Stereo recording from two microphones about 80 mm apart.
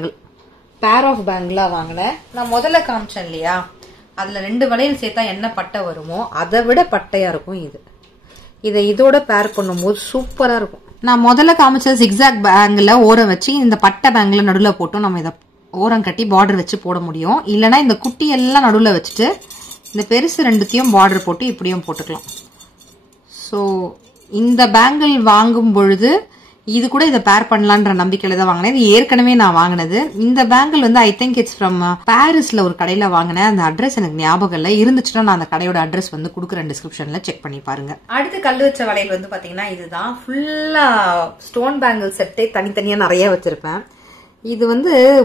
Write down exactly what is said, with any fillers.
Pair of பேங்கிளா வாங்கினேன். நான் முதல்ல காமிச்சேன் இல்லையா, அதுல ரெண்டு வளையல் சேர்த்தா என்ன பட்டை வருமோ அதை விட பட்டையா இருக்கும் இது. இதை இதோட பேர் பண்ணும்போது சூப்பரா இருக்கும். நான் முதல்ல காமிச்ச சிக்ஸாக் பேங்கில் ஓரம் வச்சு இந்த பட்டை பேங்கில் நடுவில் போட்டும் நம்ம இதை ஓரம் கட்டி பார்டர் வச்சு போட முடியும். இல்லைன்னா இந்த குட்டி எல்லாம் நடுவில் வச்சுட்டு இந்த பெருசு ரெண்டுத்தையும் பார்டர் போட்டு இப்படியும் போட்டுக்கலாம். ஸோ இந்த பேங்கிள் வாங்கும் பொழுது இது கூட இதை பேர் பண்ணலான்ற நம்பிக்கையில தான் வாங்கினேன். இது ஏற்கனவே நான் வாங்கினது. இந்த பேங்கிள் வந்து ஐ திங்க் இட்ஸ் ஃப்ரம் பாரிஸ்ல ஒரு கடையில வாங்கினேன். அந்த அட்ரஸ் எனக்கு ஞாபகம் இல்லை. இருந்துச்சுன்னா நான் அந்த கடையோட அட்ரஸ் வந்து கொடுக்குறேன் டிஸ்கிரிப்ஷன்ல, செக் பண்ணி பாருங்க. அடுத்து கல்லு வச்ச வளையல் வந்து பாத்தீங்கன்னா இதுதான். ஃபுல்லா ஸ்டோன் பேங்கிள் செட்டே தனித்தனியா நிறைய வச்சிருப்பேன். இது வந்து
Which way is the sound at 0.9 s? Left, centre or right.
Left.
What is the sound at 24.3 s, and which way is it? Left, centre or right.
Speech, left.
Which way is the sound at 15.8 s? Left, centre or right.
Left.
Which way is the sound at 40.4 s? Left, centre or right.
Left.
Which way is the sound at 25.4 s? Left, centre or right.
Left.